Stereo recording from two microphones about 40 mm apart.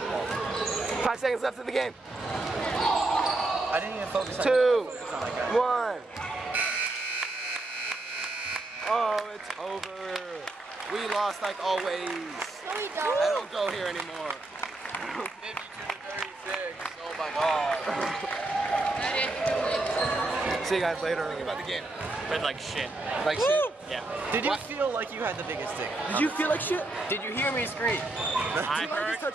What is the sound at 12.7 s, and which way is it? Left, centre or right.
Speech, right.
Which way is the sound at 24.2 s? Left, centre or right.
Right.